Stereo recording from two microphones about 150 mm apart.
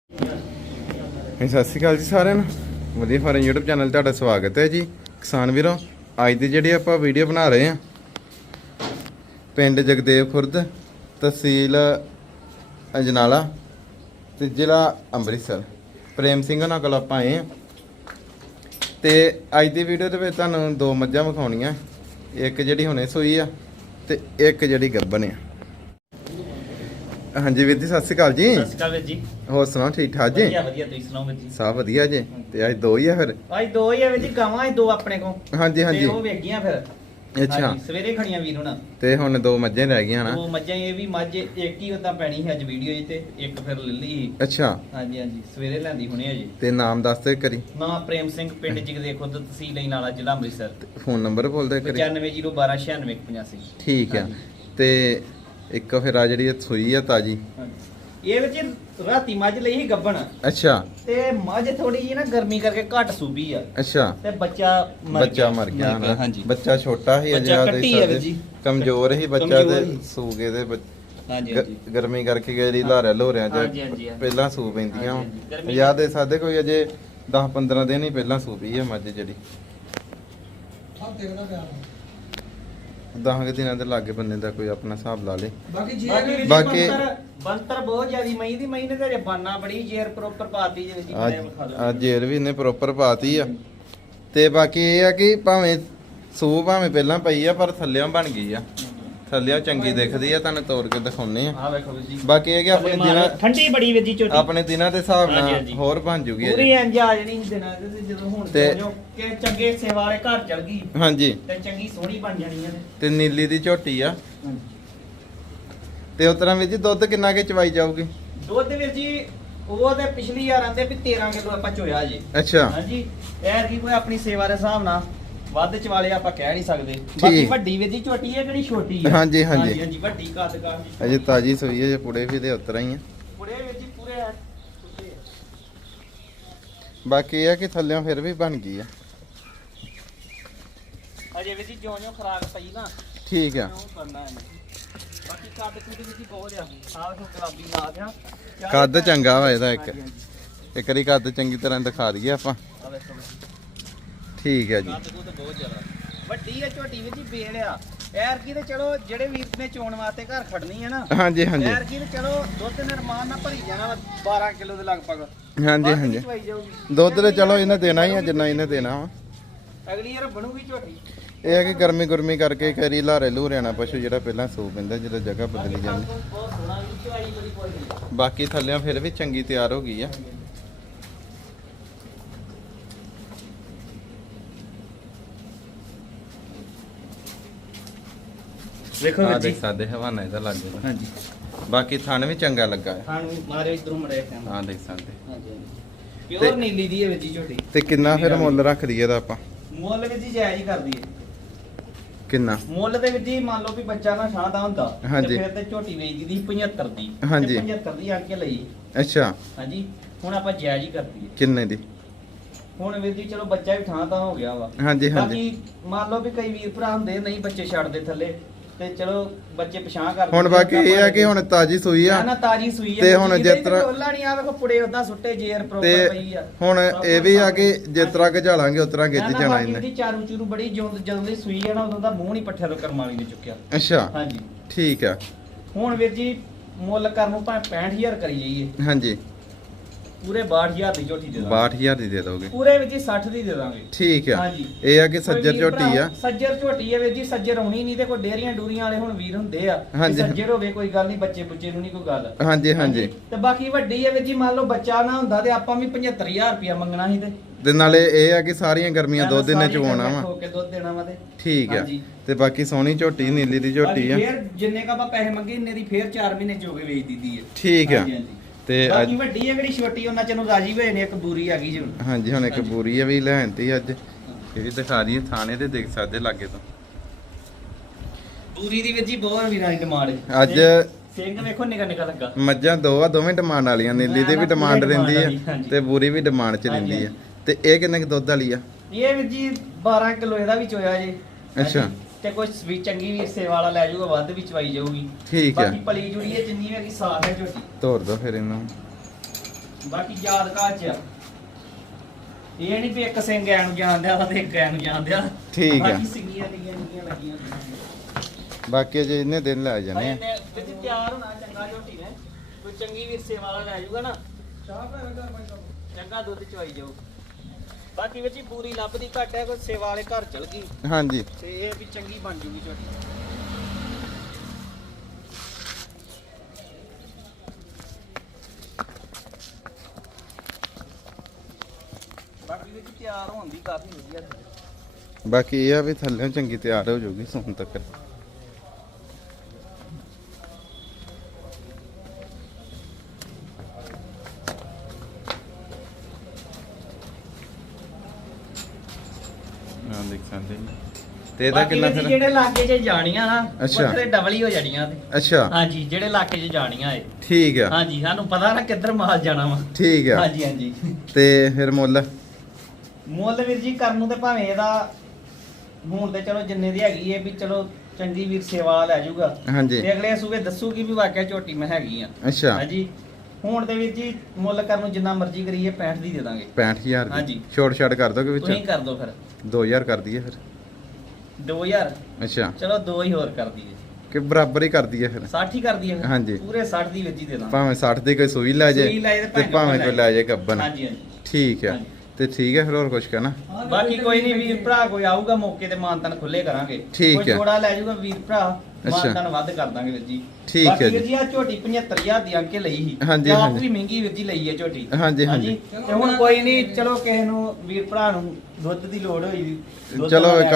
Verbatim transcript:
ਸਤਿ ਸ਼੍ਰੀ ਅਕਾਲ ਜੀ ਸਾਰਿਆਂ ਨੂੰ। ਵਧੀਆ ਫਾਰਮ YouTube ਚੈਨਲ ਤੁਹਾਡਾ ਸਵਾਗਤ ਹੈ ਜੀ। ਕਿਸਾਨ ਵੀਰੋ, ਅੱਜ ਦੀ ਜਿਹੜੀ ਆਪਾਂ ਵੀਡੀਓ ਬਣਾ ਰਹੇ ਹਾਂ ਪਿੰਡ ਜਗਦੇਵ ਖੁਰਦ, ਤਹਿਸੀਲ ਅਜਨਾਲਾ ਤੇ ਜ਼ਿਲ੍ਹਾ ਅੰਮ੍ਰਿਤਸਰ। ਪ੍ਰੇਮ ਸਿੰਘ ਉਹਨਾਂ ਕੋਲ ਆਪਾਂ ਆਏ ਹਾਂ ਤੇ ਅੱਜ ਦੀ ਵੀਡੀਓ ਦੇ ਵਿੱਚ ਤੁਹਾਨੂੰ ਦੋ ਮੱਝਾਂ ਵਿਖਾਉਣੀਆਂ, ਇੱਕ ਜਿਹੜੀ ਹੁਣੇ ਸੂਈ ਆ ਤੇ ਇੱਕ ਜਿਹੜੀ ਗੱਭਣ ਆ। ਹਾਂਜੀ ਵੀਰ ਜੀ, ਸਤਿ ਸ਼੍ਰੀ ਅਕਾਲ ਜੀ। ਸਤਿ ਸ਼੍ਰੀ ਅਕਾਲ ਵੀਰ ਜੀ। ਹੋਰ ਸੁਣਾਓ, ਠੀਕ ਠਾਕ ਜੀ? ਵਧੀਆ ਵਧੀਆ, ਤੁਸੀਂ ਸੁਣਾਓ ਵੀਰ ਜੀ? ਸਭ ਵਧੀਆ ਜੀ। ਤੇ ਅੱਜ ਦੋ ਹੀ ਆ ਫਿਰ? ਅੱਜ ਦੋ ਹੀ ਆ ਵੀਰ ਜੀ, ਗਾਵਾਂ ਅੱਜ ਦੋ ਆਪਣੇ ਕੋਲ। ਹਾਂਜੀ ਹਾਂਜੀ, ਉਹ ਵੇਖ ਗਈਆਂ ਫਿਰ। ਅੱਛਾ, ਸਵੇਰੇ ਖੜੀਆਂ ਵੀਰ ਹੁਣ ਤੇ ਹੁਣ ਦੋ ਮੱਝਾਂ ਰਹਿ ਗਈਆਂ ਨਾ? ਦੋ ਮੱਝਾਂ, ਇਹ ਵੀ ਮੱਝ ਇੱਕ ਹੀ ਉਦਾਂ ਪੈਣੀ ਹੈ ਅੱਜ ਵੀਡੀਓ 'ਚ ਤੇ ਇੱਕ ਫਿਰ ਲੈ ਲਈ। ਅੱਛਾ, ਹਾਂਜੀ ਹਾਂਜੀ, ਸਵੇਰੇ ਲੈਂਦੀ ਹੁਣੇ ਆ ਜੀ। ਤੇ ਨਾਮ ਦੱਸ ਦੇ ਕਰੀ। ਨਾਮ ਪ੍ਰੇਮ ਸਿੰਘ, ਪਿੰਡ ਜਗਦੇਵ ਖੁਰਦ, ਤਹਿਸੀਲ ਅਜਨਾਲਾ, ਜ਼ਿਲ੍ਹਾ ਅੰਮ੍ਰਿਤਸਰ। ਫੋਨ ਨੰਬਰ ਬੋਲ ਦੇ ਕਰੀ। ਪਚਾਨਵੇਂ ਜ਼ੀਰੋ ਬਾਰਾਂ ਛਿਆਨਵੇਂ ਇੱਕ ਪਚਾਸੀ। ਠੀਕ ਆ। ਤੇ ਇੱਕ ਫਿਰ ਆ ਜਿਹੜੀ ਸੂਈ ਆ ਤਾਜੀ, ਇਹ ਵਿੱਚ ਰਾਤੀ ਮੱਝ ਲਈ ਸੀ ਗੱਭਣ। ਅੱਛਾ। ਤੇ ਮੱਝ ਥੋੜੀ ਜੀ ਨਾ ਗਰਮੀ ਕਰਕੇ ਘੱਟ ਸੂਬੀ ਆ। ਅੱਛਾ। ਤੇ ਬੱਚਾ ਮਰ ਬੱਚਾ ਮਰ ਗਿਆ ਨਾ? ਹਾਂਜੀ, ਬੱਚਾ ਛੋਟਾ ਸੀ ਅਜੇ, ਆਦੇ ਕਮਜ਼ੋਰ ਸੀ ਬੱਚਾ ਤੇ ਸੂਗੇ ਦੇ। ਹਾਂਜੀ ਹਾਂਜੀ, ਗਰਮੀ ਕਰਕੇ ਜਿਹੜੀ ਲਾਰਿਆ ਲੋਰਿਆਂ ਚ ਪਹਿਲਾਂ ਸੂ ਪੈਂਦੀਆਂ ਯਾਦ ਦੇ ਸਾਦੇ ਕੋਈ ਅਜੇ ਦਸ ਪੰਦਰਾਂ ਦਿਨ ਹੀ ਪਹਿਲਾਂ ਸੂਬੀ ਆ ਮੱਝ ਜਿਹੜੀ। ਦਸ ਦਿਨਾਂ ਦੇ ਲਾਗੇ ਬੰਨੇ ਦਾ ਕੋਈ ਆਪਣਾ ਹਿਸਾਬ ਲਾ ਲੇ। ਬਾਕੀ ਬਾਕੀ ਬੰਤਰ ਬਹੁਤ ਜ਼ਿਆਦੀ ਮਈ ਦੀ ਮਹੀਨੇ ਤੇ ਬਾਨਾ ਬੜੀ ਜੇਰ ਪ੍ਰੋਪਰ ਪਾਤੀ ਜੇ ਵਿੱਚ ਆ ਜੇਰ ਵੀ ਇਹਨੇ ਪ੍ਰੋਪਰ ਪਾਤੀ ਆ। ਤੇ ਬਾਕੀ ਇਹ ਆ ਕਿ ਭਾਵੇਂ ਸੂ ਭਾਵੇਂ ਪਹਿਲਾਂ ਪਈ ਆ ਪਰ ਥੱਲਿਓਂ ਬਣ ਗਈ ਆ, ਥੱਲਿਓਂ ਚੰਗੀ ਦਿਖਦੀ ਆ। ਤੁਹਾਨੂੰ ਤੋੜ ਕੇ ਦਿਖਾਉਣੇ ਆ। ਆ ਵੇਖੋ ਜੀ। ਬਾਕੀ ਇਹ ਕਿ ਆਪਣੇ ਦਿਨਾਂ ਠੰਡੀ ਬੜੀ ਵਿੱਜੀ ਝੋਟੀ, ਆਪਣੇ ਦਿਨਾਂ ਦੇ ਹਿਸਾਬ ਨਾਲ ਹੋਰ ਬਣ ਜੂਗੀ ਪੂਰੀ ਇੰਜ ਆ ਜਿਹੜੀ ਦਿਨਾਂ ਦੇ ਜਦੋਂ ਹੁਣ ਜੋ ਕਿ ਚੰਗੇ ਸੇਵਾਲੇ ਘਰ ਚਲ ਗਈ। ਹਾਂਜੀ, ਤੇ ਚੰਗੀ ਸੋਹਣੀ ਬਣ ਜਾਣੀ ਆ। ਤੇ ਨੀਲੀ ਦੀ ਝੋਟੀ ਆ। ਤੇ ਉਤਰਾਂ ਵਿੱਚ ਦੁੱਧ ਕਿੰਨਾ ਕੇ ਚਵਾਈ ਜਾਊਗੀ? ਦੁੱਧ ਵੀਰ ਜੀ ਉਹ ਤੇ ਪਿਛਲੀ ਵਾਰ ਆਂਦੇ ਵੀ ਤੇਰਾਂ ਕਿਲੋ ਆਪਾਂ ਚੋਇਆ ਜੀ। ਅੱਛਾ। ਹਾਂਜੀ, ਐਰ ਕੀ ਕੋਈ ਆਪਣੀ ਸੇਵਾ ਦੇ ਹਿਸਾਬ ਨਾਲ ਵੱਧ ਚਵਾਲੇ ਆਪਾਂ ਕਹਿ ਨਹੀਂ ਸਕਦੇ। ਬਾਕੀ ਵੱਡੀ ਵੀਰ ਜੀ ਝੋਟੀ ਹੈ ਕਿਹੜੀ ਛੋਟੀ ਹੈ? ਹਾਂਜੀ ਹਾਂਜੀ ਹਾਂਜੀ, ਵੱਡੀ ਕੱਦ ਕਾਠ ਅਜੇ ਤਾਜੀ ਸੋਈ ਹੈ ਜੇ। ਪੁੜੇ ਵੀ ਦੇ ਉਤਰਾ ਹੀ ਆ ਪੁੜੇ ਵੀਰ ਜੀ ਪੂਰੇ। ਬਾਕੀ ਇਹ ਆ ਕਿ ਥੱਲਿਓਂ ਫਿਰ ਵੀ ਬਣ ਗਈ ਆ ਅਜੇ ਵੀਰ ਜੀ, ਜਿਉਂ ਜਿਉਂ ਖਰਾਕ ਪਈ ਨਾ। ਠੀਕ ਆ। ਬਾਕੀ ਕੱਦ ਕੁੱਦ ਵੀ ਬਹੁਤ ਆ। ਆਹ ਤੋਂ ਗੁਲਾਬੀ ਨਾਗ ਆ, ਕੱਦ ਚੰਗਾ ਵਾ ਇਹਦਾ। ਇੱਕ ਇੱਕ ਵਾਰੀ ਕੱਦ ਚੰਗੀ ਤਰ੍ਹਾਂ ਦਿਖਾ ਦਈਏ ਆਪਾਂ। ਠੀਕ ਹੈ ਜੀ। ਕੱਦ ਕੁੱਦ ਬਹੁਤ ਜ਼ਿਆਦਾ ਵੱਡੀ ਆ ਝੋਟੀ ਵਿੱਚ ਹੀ ਬੇਲ ਆ। ਐਰ ਕੀ ਤੇ ਚਲੋ ਜਿਹੜੇ ਵੀਰ ਨੇ ਚੋਣ ਵਾਸਤੇ ਘਰ ਖੜਨੀ ਹੈ ਨਾ। ਹਾਂਜੀ ਹਾਂਜੀ, ਐਰ ਕੀ ਤੇ ਚਲੋ ਦੁੱਧ ਨਿਰਮਾਨ ਨਾਲ ਭਰੀ ਜਾਣਾ ਬਾਰਾਂ ਕਿਲੋ ਦੇ ਲਗਭਗ। ਹਾਂਜੀ ਹਾਂਜੀ, ਦੁੱਧ ਤੇ ਚਲੋ ਇਹਨੇ ਦੇਣਾ ਹੀ ਆ ਜਿੰਨਾ ਇਹਨੇ ਦੇਣਾ ਵਾ। ਅਗਲੀ ਵਾਰ ਬਣੂਗੀ ਝੋਟੀ। ਇਹ ਹੈ ਕਿ ਗਰਮੀ ਗੁਰਮੀ ਕਰਕੇ ਕਰੀ ਲਾਰੇ ਲੂਰਿਆਣਾ ਪਸ਼ੂ ਜਿਹੜਾ ਪਹਿਲਾਂ ਸੂ ਪੈਂਦਾ ਜਦੋਂ ਜਗ੍ਹਾ ਬਦਲੀ ਜਾਂਦੀ। ਬਾਕੀ ਥੱਲਿਆਂ ਫਿਰ ਵੀ ਚੰਗੀ ਤਿਆਰ ਹੋ ਗਈ ਆ। ਵੇਖੋ ਆ ਦੇਖ ਸਾਡੇ ਹਵਾਨਾ ਇਹਦਾ ਲੱਗ ਗਿਆ। ਹਾਂਜੀ, ਬਾਕੀ ਥਣ ਵੀ ਚੰਗਾ ਲੱਗਾ ਹੈ। ਥਣ ਮਾਰੇ ਇਧਰੋਂ ਮੜੇ ਆ ਦੇਖ ਸਕਦੇ। ਹਾਂਜੀ, ਪਿਓਰ ਨੀਲੀ ਦੀ ਹੈ ਵਿੱਚ ਝੋਟੀ। ਤੇ ਕਿੰਨਾ ਫਿਰ ਮੁੱਲ ਰੱਖ ਦਈਏ ਇਹਦਾ ਆਪਾਂ? ਮੁੱਲ ਵੀ ਜੀ ਜਾਇਜ਼ ਹੀ ਕਰ ਦਈਏ। ਕਿੰਨਾ ਮੁੱਲ ਦੇ ਵਿੱਚ ਜੀ ਮੰਨ ਲਓ ਵੀ ਬੱਚਾ ਨਾ ਸ਼ਾਹ ਦਾ ਹੁੰਦਾ ਤੇ ਫਿਰ ਤੇ ਝੋਟੀ ਵੇਚਦੀ ਦੀ ਪਝੱਤਰ ਦੀ। ਹਾਂਜੀ, ਪਝੱਤਰ ਦੀ ਆ ਕੇ ਲਈ। ਅੱਛਾ। ਹਾਂਜੀ, ਹੁਣ ਆਪਾਂ ਜਾਇਜ਼ ਹੀ ਕਰ ਦਈਏ। ਕਿੰਨੇ ਦੀ? ਹੁਣ ਵੀਰ ਜੀ ਚਲੋ ਬੱਚਾ ਵੀ ਠਾਂ ਤਾਂ ਹੋ ਗਿਆ ਵਾ। ਹਾਂਜੀ ਹਾਂਜੀ ਬਾਕੀ ਮੰਨ ਲਓ ਵੀ ਕਈ ਵੀਰ ਭਰਾ ਹੁੰਦੇ ਨਹੀਂ ਬੱਚੇ ਛੱਡਦੇ ਥੱਲੇ ਤੇ ਚਲੋ ਬੱਚੇ ਪਛਾਣ ਕਰਦੇ। ਹੁਣ ਬਾਕੀ ਇਹ ਆ ਕਿ ਹੁਣ ਤਾਜੀ ਸੂਈ ਆ ਨਾ ਤਾਜੀ ਸੂਈ ਆ ਤੇ ਹੁਣ ਜਿਸ ਤਰ੍ਹਾਂ ਢੋਲਾ ਨਹੀਂ ਆ ਵੇਖੋ ਪੁੜੇ ਉਦਾਂ ਸੁੱਟੇ ਜੇਰ ਪ੍ਰੋਪਰ ਪਈ ਆ। ਹੁਣ ਇਹ ਵੀ ਆ ਕਿ ਜਿਸ ਤਰ੍ਹਾਂ ਘਜਾਲਾਂਗੇ ਉਸ ਤਰ੍ਹਾਂ ਗਿੱਜ ਜਾਣਾ ਇਹਨੇ। ਇਹਦੀ ਚਾਰੂ ਚੂਰੂ ਬੜੀ ਜਦੋਂ ਦੀ ਸੂਈ ਆ ਨਾ ਉਦੋਂ ਦਾ ਮੂੰਹ ਨਹੀਂ ਪੱਠਿਆਂ ਤੋਂ ਕਰਮ ਵਾਲੀ ਨੇ ਚੁੱਕਿਆ। ਅੱਛਾ ਹਾਂਜੀ ਠੀਕ ਆ। ਹੁਣ ਵੀਰ ਜੀ ਮੁੱਲ ਕਰਨ ਨੂੰ ਭਾਵੇਂ ਪੈਂਹਠ ਹਜ਼ਾਰ ਕਰੀ ਜਾਈਏ। ਹਾਂਜੀ ਪੂਰੇ ਬਾਹਠ ਹਜ਼ਾਰ ਦੀ ਝੋਟੀ ਦੇ ਦਾਂਗੇ। ਬਾਹਠ ਹਜ਼ਾਰ ਦੀ ਦੇ ਦੋਗੇ ਪੂਰੇ ਵਿੱਚ ਸੱਠ ਦੀ ਦੇ ਦਾਂਗੇ। ਠੀਕ ਆ ਹਾਂਜੀ ਇਹ ਆ ਕਿ ਸੱਜਰ ਝੋਟੀ ਆ। ਸੱਜਰ ਝੋਟੀ ਆ ਵੀਰ ਜੀ ਸੱਜਰ ਆਉਣੀ ਨਹੀਂ ਤੇ ਕੋਈ ਡੇਰੀਆਂ ਡੂਰੀਆਂ ਵਾਲੇ ਹੁਣ ਵੀਰ ਹੁੰਦੇ ਆ ਸੱਜਰ ਹੋਵੇ ਕੋਈ ਗੱਲ ਨਹੀਂ ਬੱਚੇ ਬੁੱਚੇ ਨੂੰ ਨਹੀਂ ਕੋਈ ਗੱਲ। ਹਾਂਜੀ ਹਾਂਜੀ ਤੇ ਬਾਕੀ ਵੱਡੀ ਆ ਵੀਰ ਜੀ ਮੰਨ ਲਓ ਬੱਚਾ ਨਾ ਹੁੰਦਾ ਤੇ ਆਪਾਂ ਵੀ ਪਝੱਤਰ ਹਜ਼ਾਰ ਰੁਪਇਆ ਮੰਗਣਾ ਸੀ ਤੇ ਤੇ ਨਾਲੇ ਇਹ ਆ ਕਿ ਸਾਰੀਆਂ ਗਰਮੀਆਂ ਦੁੱਧ ਨੇ ਚਵਾਉਣਾ ਵਾ ਹੋ ਕੇ ਦੁੱਧ ਦੇਣਾ ਵਾ ਤੇ ਠੀਕ ਆ। ਤੇ ਬਾਕੀ ਸੋਹਣੀ ਝੋਟੀ ਨੀਲੀ ਦੀ ਝੋਟੀ ਆ। ਫੇਰ ਜਿੰਨੇ ਕਾ ਆਪਾਂ ਪੈਸੇ ਮੰਗੇ ਇੰਨੇ ਦੀ ਫੇਰ ਚਾਰ ਮਹੀਨੇ ਚ ਹੋ ਕੇ ਵੇਚ ਦਿੱਤੀ ਹੈ। ਠੀਕ ਆ ਤੇ ਬਾਕੀ ਵੱਡੀ ਹੈ ਜਿਹੜੀ ਛੋਟੀ ਉਹਨਾਂ ਚ ਨੂੰ ਰਾਜੀ ਹੋਏ ਨੇ। ਇੱਕ ਬੂਰੀ ਆ ਗਈ ਜੀ। ਹਾਂਜੀ ਹੁਣ ਇੱਕ ਬੂਰੀ ਆ ਵੀ ਲੈਣਤੀ ਅੱਜ ਇਹ ਵੀ ਦਿਖਾ ਦਈਏ ਥਾਣੇ ਤੇ ਦੇਖ ਸਕਦੇ ਲੱਗੇ ਤੋਂ। ਬੂਰੀ ਦੀ ਵੀਰ ਜੀ ਬਹੁਤ ਵੀਰਾਂ ਦੀ ਡਿਮਾਂਡ ਹੈ ਅੱਜ। ਸਿੰਘ ਵੇਖੋ ਨਿਕਾ ਨਿਕਾ ਲੱਗਾ। ਮੱਝਾਂ ਦੋ ਆ ਦੋਵੇਂ ਡਿਮਾਂਡ ਵਾਲੀਆਂ। ਨੀਲੀ ਦੀ ਵੀ ਡਿਮਾਂਡ ਰਹਿੰਦੀ ਆ ਤੇ ਬੂਰੀ ਵੀ ਡਿਮਾਂਡ ਚ ਰਹਿੰਦੀ ਆ। ਤੇ ਇਹ ਕਿੰਨੇ ਕੁ ਦੁੱਧ ਵਾਲੀ ਆ? ਇਹ ਵੀਰ ਜੀ ਬਾਰਾਂ ਕਿਲੋ ਇਹਦਾ ਵੀ ਚੋਇਆ ਜੀ। ਅੱਛਾ ਤੇ ਕੋਈ ਵੀ ਚੰਗੀ ਵੀ ਸੇਵਾ ਵਾਲਾ ਲੈ ਜਾਊਗਾ ਵੱਧ ਵੀ ਚਵਾਈ ਜਾਊਗੀ। ਠੀਕ ਹੈ ਬਾਕੀ ਪਲੀ ਜੁੜੀ ਹੈ ਜਿੰਨੀ ਹੈ ਕਿ ਸਾਫ ਹੈ ਝੋਟੀ। ਤੋੜ ਦੋ ਫਿਰ ਇਹਨੂੰ। ਬਾਕੀ ਯਾਦ ਕਾਚ ਆ ਇਹ ਨਹੀਂ ਵੀ ਇੱਕ ਸਿੰਘ ਐ ਨੂੰ ਜਾਣਦਿਆ ਤੇ ਇੱਕ ਐ ਨੂੰ ਜਾਣਦਿਆ। ਠੀਕ ਹੈ ਬਾਕੀ ਸਿੰਗੀਆਂ ਦੀਆਂ ਨੀਆਂ ਲੱਗੀਆਂ ਬਾਕੀ ਜੇ ਇਹਨੇ ਦਿਨ ਲੈ ਜਾਣੇ ਆ ਤੇ ਤਿਆਰ ਹੋਣਾ ਚੰਗਾ ਝੋਟੀ ਨੇ। ਕੋਈ ਚੰਗੀ ਵੀ ਸੇਵਾ ਵਾਲਾ ਲੈ ਜਾਊਗਾ ਨਾ ਚਾਹ ਭਰਾ ਘਰ ਭਾਈ ਸਾਹਿਬ ਚੰਗਾ ਦੁੱਧ ਚਵਾਈ ਜਾਊ। ਬਾਕੀ ਵਿੱਚ ਪੂਰੀ ਲੱਭਦੀ ਘੱਟ ਹੈ ਕੋਈ ਸੇਵਾ ਵਾਲੇ ਘਰ ਚਲ ਗਈ। ਹਾਂਜੀ ਤੇ ਇਹ ਵੀ ਚੰਗੀ ਬਣ ਜੂਗੀ ਝੋਟੀ। ਬਾਕੀ ਵਿੱਚ ਤਿਆਰ ਹੋਣ ਦੀ ਕਾਫੀ ਵਧੀਆ। ਬਾਕੀ ਇਹ ਆ ਵੀ ਥੱਲੇ ਚੰਗੀ ਤਿਆਰ ਹੋ ਜਾਊਗੀ ਸੋਨ ਤੱਕ। ਦੇਖ ਸਕਦੇ ਤੇ ਇਹਦਾ ਕਿੰਨਾ ਫਿਰ ਜਿਹੜੇ ਇਲਾਕੇ 'ਚ ਜਾਣੀਆਂ ਨਾ ਉੱਥੇ ਡਬਲ ਹੀ ਹੋ ਜਾਣੀਆਂ ਤੇ। ਅੱਛਾ ਹਾਂਜੀ ਜਿਹੜੇ ਇਲਾਕੇ 'ਚ ਜਾਣੀਆਂ ਏ। ਠੀਕ ਆ ਹਾਂਜੀ ਸਾਨੂੰ ਪਤਾ ਨਾ ਕਿੱਧਰ ਮਾਲ ਜਾਣਾ ਵਾ। ਠੀਕ ਆ ਹਾਂਜੀ ਹਾਂਜੀ ਤੇ ਫਿਰ ਮੁੱਲ ਮੁੱਲ ਵੀਰ ਜੀ ਕਰਨ ਨੂੰ ਤੇ ਭਾਵੇਂ ਇਹਦਾ ਹੁਣ ਤੇ ਚਲੋ ਜਿੰਨੇ ਦੀ ਹੈਗੀ ਏ ਵੀ ਚਲੋ ਚੰਗੀ ਵੀਰ ਸੇਵਾ ਲੈ ਜਾਊਗਾ। ਹਾਂਜੀ ਤੇ ਅਗਲੇ ਸੂਬੇ ਦੱਸੂਗੀ ਵੀ ਵਾਕਿਆ ਝੋਟੀ ਮੈਂ ਹੈਗੀ ਆ। ਅੱਛਾ ਹਾਂਜੀ ਹੁਣ ਤੇ ਵੀਰ ਜੀ ਮੁੱਲ ਕਰਨ ਨੂੰ ਜਿੰਨਾ ਮਰਜ਼ੀ ਕਰੀਏ ਪੈਂਹਠ ਦੀ ਦੇ ਦਾਂਗੇ। ਪੈਂਹਠ ਹਜ਼ਾਰ ਹਾਂਜੀ ਛੋਟ ਛਾਟ ਕਰ ਦੋਗੇ ਵਿੱਚ? ਤੁਸੀਂ ਕਰ ਦੋ ਫਿਰ ਦੋ ਹਜ਼ਾਰ ਕਰ ਦਈਏ ਫਿਰ। ਦੋ ਹਜ਼ਾਰ ਅੱਛਾ ਚਲੋ ਦੋ ਹੀ ਹੋਰ ਕਰ ਦਈਏ ਕਿ ਬਰਾਬਰ ਹੀ ਕਰ ਦਈਏ ਫਿਰ। ਸੱਠ ਹੀ ਕਰ ਦਈਏ ਫਿਰ। ਹਾਂਜੀ ਪੂਰੇ ਸੱਠ ਦੀ ਵਿੱਚ ਹੀ ਦੇ ਦਾਂ। ਭਾਵੇਂ ਸੱਠ ਦੀ ਕੋਈ ਸੂਈ ਲੈ ਜਾਏ ਤੇ ਭਾਵੇਂ ਕੋਈ ਲੈ ਜਾਏ ਗੱਬਨ। ਹਾਂਜੀ ਹਾਂਜੀ ਠੀਕ ਹੈ ਤੇ ਠੀਕ ਹੈ ਫਿਰ ਹੋਰ ਕੁਝ ਕਹਿਣਾ? ਬਾਕੀ ਕੋਈ ਨਹੀਂ ਵੀਰ ਭਰਾ ਕੋਈ ਆਊਗਾ ਮੌਕੇ ਤੇ ਮਾਨਤਨ ਖੁੱਲੇ ਕਰਾਂਗੇ। ਠੀਕ ਹੈ ਕੋਈ ਜੋੜਾ ਲੈ ਜਾਊਗਾ ਵੀਰ ਭਰਾ ਮਾਨਤਨ ਵੱਧ ਕਰ ਦਾਂਗੇ ਵੀਰ ਜੀ। ਠੀਕ ਹੈ ਜੀ। ਵੀਰ ਜੀ ਆ ਝੋਟੀ ਪਝੱਤਰ ਹਜ਼ਾਰ ਦੀ ਅੰਕੇ ਲਈ ਸੀ। ਹਾਂਜੀ ਹਾਂਜੀ ਵੀ ਮਹਿੰਗੀ ਵੀਰ ਜੀ ਲਈ ਹੈ ਝੋਟੀ। ਹਾਂਜੀ ਹਾਂਜੀ ਤੇ ਹੁਣ ਕੋਈ ਨਹੀਂ ਚਲੋ ਕਿਸੇ ਨੂੰ ਵੀਰ ਭਰਾ ਨੂੰ ਦੁੱਧ ਦੀ ਲੋੜ ਹੋਈ ਚਲੋ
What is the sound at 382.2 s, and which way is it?
A man's voice, 25° left (ahead or behind).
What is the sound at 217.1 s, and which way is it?
Speech, 5° left (ahead or behind).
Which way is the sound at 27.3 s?
20° left (ahead or behind).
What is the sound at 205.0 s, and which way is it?
Speech, 20° left (ahead or behind).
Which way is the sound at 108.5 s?
25° left (ahead or behind).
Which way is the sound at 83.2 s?
20° left (ahead or behind).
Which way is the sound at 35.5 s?
25° left (ahead or behind).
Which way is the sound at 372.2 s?
25° left (ahead or behind).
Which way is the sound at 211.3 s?
20° left (ahead or behind).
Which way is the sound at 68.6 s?
15° left (ahead or behind).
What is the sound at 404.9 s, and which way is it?
A man's voice, 25° left (ahead or behind).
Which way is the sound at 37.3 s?
20° left (ahead or behind).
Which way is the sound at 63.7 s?
25° left (ahead or behind).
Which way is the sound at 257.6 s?
25° left (ahead or behind).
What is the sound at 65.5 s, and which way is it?
A man's voice, 15° left (ahead or behind).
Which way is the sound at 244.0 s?
25° left (ahead or behind).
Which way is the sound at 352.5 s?
Centre (ahead or behind).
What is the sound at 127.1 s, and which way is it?
A man's voice, 30° left (ahead or behind).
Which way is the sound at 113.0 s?
15° left (ahead or behind).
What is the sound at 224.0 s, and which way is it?
A man's voice, 5° left (ahead or behind).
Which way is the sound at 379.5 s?
25° left (ahead or behind).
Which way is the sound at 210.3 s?
5° left (ahead or behind).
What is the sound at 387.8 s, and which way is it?
A man's voice, 25° left (ahead or behind).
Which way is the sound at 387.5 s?
15° left (ahead or behind).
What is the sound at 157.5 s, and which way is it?
Speech, 5° right (ahead or behind).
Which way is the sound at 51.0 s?
20° left (ahead or behind).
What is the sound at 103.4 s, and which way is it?
Speech, 50° right (ahead or behind).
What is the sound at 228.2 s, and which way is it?
Speech, 25° left (ahead or behind).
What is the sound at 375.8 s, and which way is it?
A man's voice, 5° left (ahead or behind).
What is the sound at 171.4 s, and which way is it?
Speech, 20° left (ahead or behind).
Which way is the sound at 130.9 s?
30° left (ahead or behind).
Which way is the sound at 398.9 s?
25° left (ahead or behind).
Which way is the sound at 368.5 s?
Centre (ahead or behind).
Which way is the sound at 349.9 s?
10° left (ahead or behind).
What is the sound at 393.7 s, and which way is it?
Speech, centre (ahead or behind).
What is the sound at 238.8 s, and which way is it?
Speech, 25° left (ahead or behind).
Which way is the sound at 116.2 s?
25° left (ahead or behind).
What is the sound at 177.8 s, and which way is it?
Speech, 15° left (ahead or behind).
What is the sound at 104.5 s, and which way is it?
A man's voice, 15° left (ahead or behind).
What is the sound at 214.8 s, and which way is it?
A man's voice, 20° left (ahead or behind).